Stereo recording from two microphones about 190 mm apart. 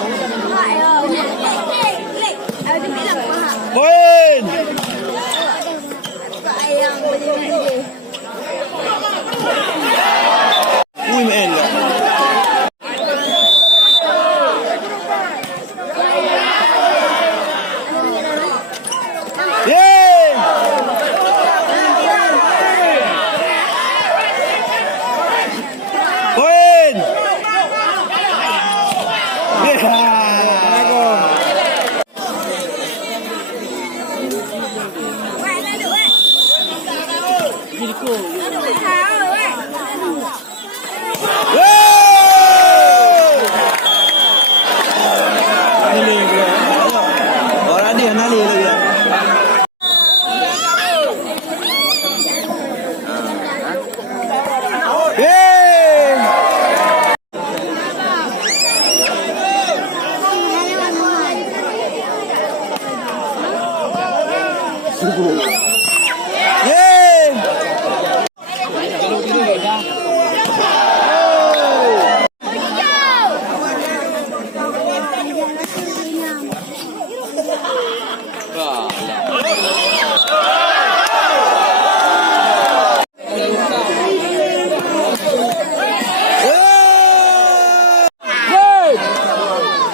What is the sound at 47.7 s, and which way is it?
Chatter, 35° left (ahead or behind).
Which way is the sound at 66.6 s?
45° left (ahead or behind).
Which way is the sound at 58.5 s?
35° left (ahead or behind).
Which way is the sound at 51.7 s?
15° left (ahead or behind).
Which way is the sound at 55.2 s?
40° left (ahead or behind).